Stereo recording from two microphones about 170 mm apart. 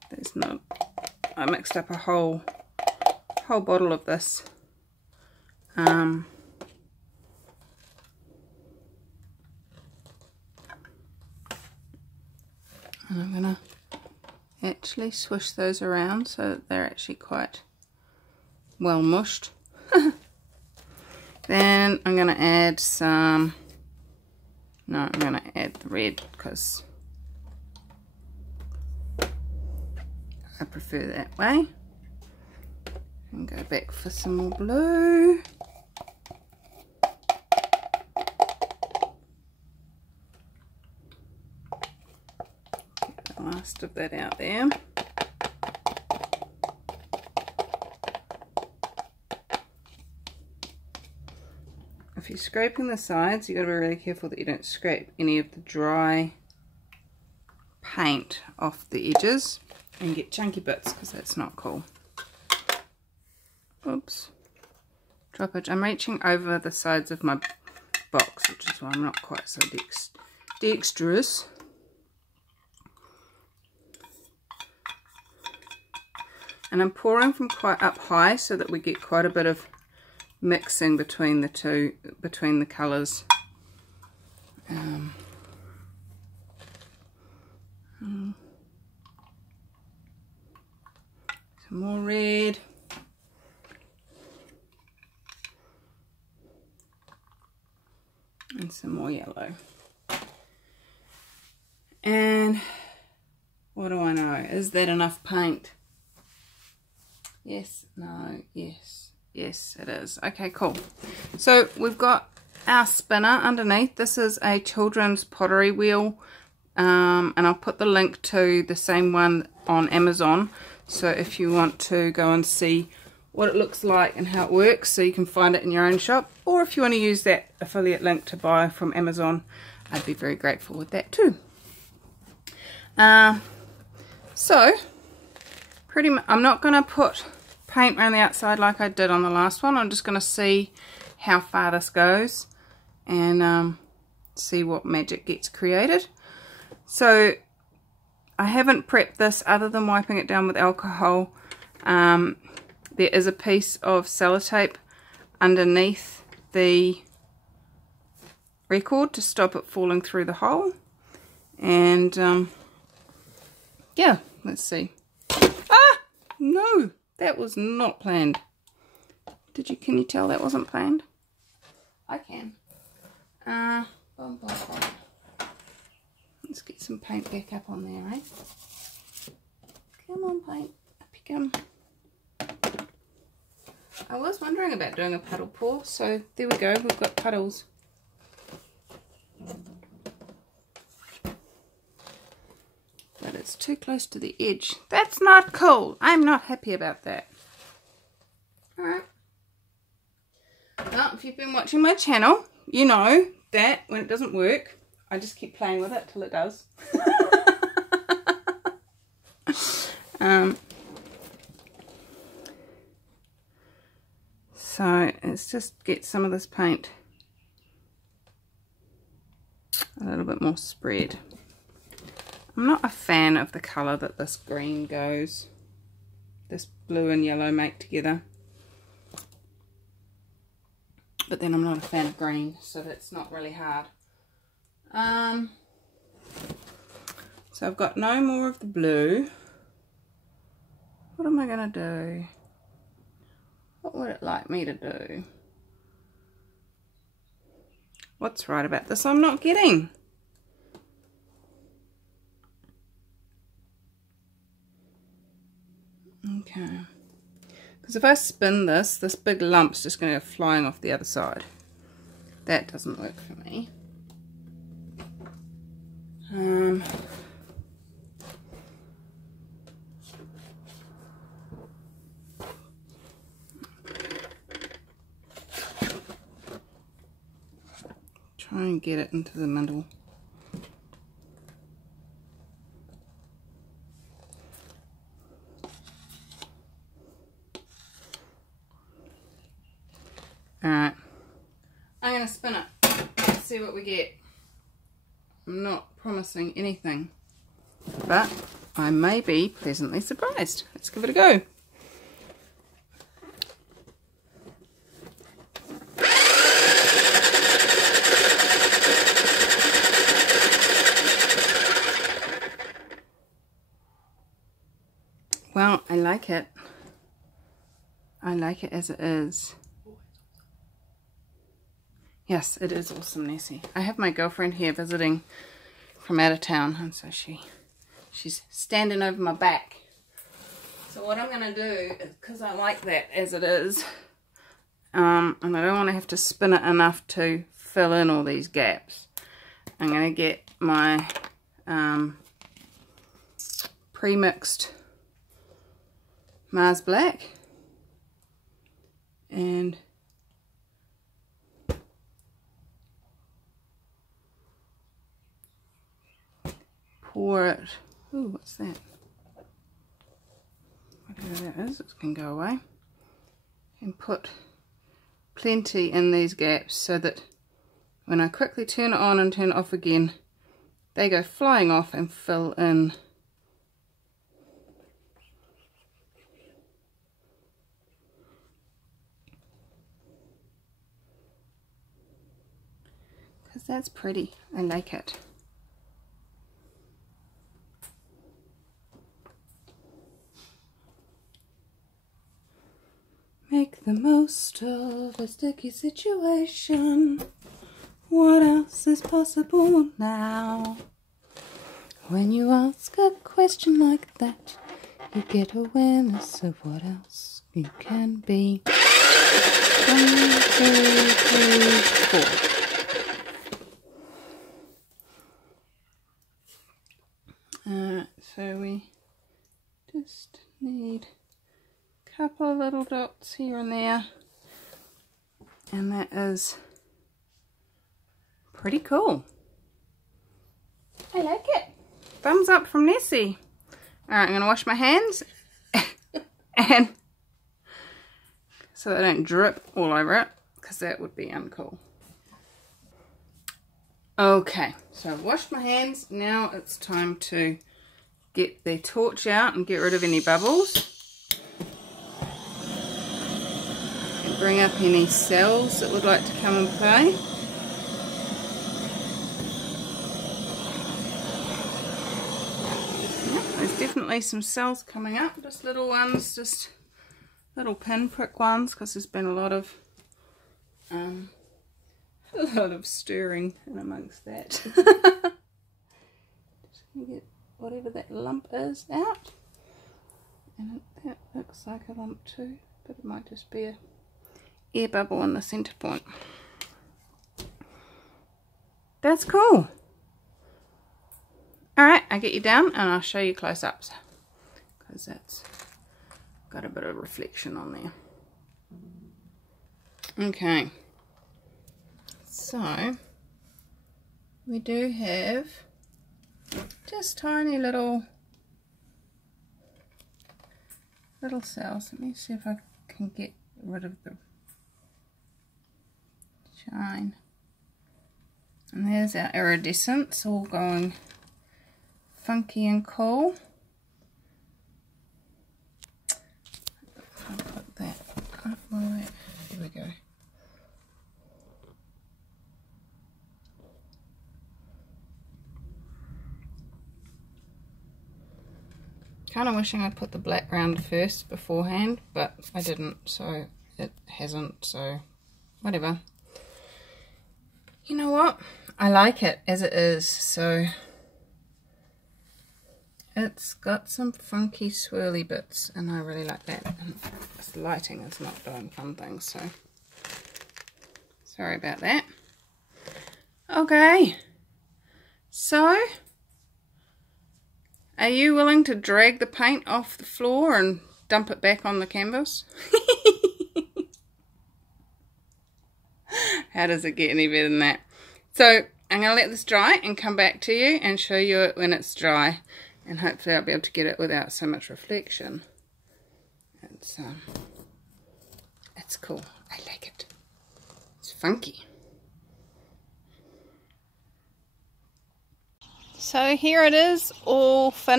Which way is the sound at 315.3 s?
55° right (ahead or behind).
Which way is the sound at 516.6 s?
Centre (ahead or behind).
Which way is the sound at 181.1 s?
50° right (ahead or behind).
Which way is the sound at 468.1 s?
35° left (ahead or behind).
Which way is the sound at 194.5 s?
5° right (ahead or behind).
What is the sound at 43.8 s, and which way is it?
Speech, 10° left (ahead or behind).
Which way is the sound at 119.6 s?
5° right (ahead or behind).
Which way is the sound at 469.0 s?
20° right (ahead or behind).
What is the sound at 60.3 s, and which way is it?
Speech, 50° right (ahead or behind).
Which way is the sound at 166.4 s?
45° right (ahead or behind).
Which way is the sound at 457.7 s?
20° left (ahead or behind).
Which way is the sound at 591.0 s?
Centre (ahead or behind).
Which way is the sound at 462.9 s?
60° left (ahead or behind).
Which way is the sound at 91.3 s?
5° right (ahead or behind).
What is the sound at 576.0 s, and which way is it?
Speech, 15° right (ahead or behind).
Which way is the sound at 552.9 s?
10° right (ahead or behind).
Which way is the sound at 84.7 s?
50° right (ahead or behind).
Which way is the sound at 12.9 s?
25° right (ahead or behind).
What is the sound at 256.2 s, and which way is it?
Speech, 50° right (ahead or behind).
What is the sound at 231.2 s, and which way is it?
Speech, 40° left (ahead or behind).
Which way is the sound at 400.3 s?
Centre (ahead or behind).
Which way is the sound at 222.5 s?
20° left (ahead or behind).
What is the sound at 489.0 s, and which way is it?
A woman's voice, 10° left (ahead or behind).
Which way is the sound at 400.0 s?
15° left (ahead or behind).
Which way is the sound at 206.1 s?
Centre (ahead or behind).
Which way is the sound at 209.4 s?
15° left (ahead or behind).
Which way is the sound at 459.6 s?
5° right (ahead or behind).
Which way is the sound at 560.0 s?
Centre (ahead or behind).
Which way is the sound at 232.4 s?
25° left (ahead or behind).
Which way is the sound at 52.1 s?
15° left (ahead or behind).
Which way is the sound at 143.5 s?
25° right (ahead or behind).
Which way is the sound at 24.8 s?
10° right (ahead or behind).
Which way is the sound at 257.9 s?
45° right (ahead or behind).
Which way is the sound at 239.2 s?
35° right (ahead or behind).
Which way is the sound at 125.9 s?
10° left (ahead or behind).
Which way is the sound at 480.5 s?
20° right (ahead or behind).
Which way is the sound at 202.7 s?
30° right (ahead or behind).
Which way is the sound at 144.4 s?
20° right (ahead or behind).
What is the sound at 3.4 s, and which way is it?
Speech, 10° left (ahead or behind).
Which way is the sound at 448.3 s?
15° left (ahead or behind).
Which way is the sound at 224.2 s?
35° left (ahead or behind).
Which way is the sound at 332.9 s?
45° left (ahead or behind).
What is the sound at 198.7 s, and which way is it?
Speech, 65° left (ahead or behind).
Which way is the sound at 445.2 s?
65° left (ahead or behind).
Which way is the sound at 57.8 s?
5° left (ahead or behind).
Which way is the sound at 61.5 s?
15° left (ahead or behind).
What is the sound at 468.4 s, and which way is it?
Speech, 15° left (ahead or behind).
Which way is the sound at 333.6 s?
5° left (ahead or behind).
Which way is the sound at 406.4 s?
40° left (ahead or behind).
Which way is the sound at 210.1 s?
35° left (ahead or behind).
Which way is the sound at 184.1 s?
45° right (ahead or behind).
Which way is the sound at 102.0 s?
55° left (ahead or behind).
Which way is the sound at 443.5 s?
Centre (ahead or behind).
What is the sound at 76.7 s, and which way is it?
Speech, 15° left (ahead or behind).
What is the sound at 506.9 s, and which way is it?
Speech, centre (ahead or behind).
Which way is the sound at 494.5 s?
5° left (ahead or behind).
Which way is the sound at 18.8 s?
30° right (ahead or behind).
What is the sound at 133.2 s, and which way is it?
Speech, centre (ahead or behind).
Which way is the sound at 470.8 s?
55° left (ahead or behind).